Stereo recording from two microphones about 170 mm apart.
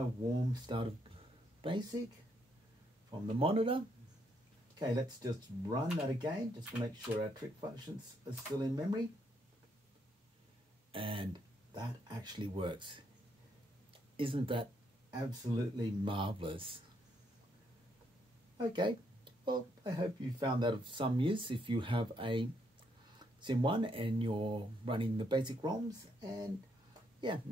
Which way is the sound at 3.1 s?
30° right (ahead or behind).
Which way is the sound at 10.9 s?
30° right (ahead or behind).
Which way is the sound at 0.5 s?
30° right (ahead or behind).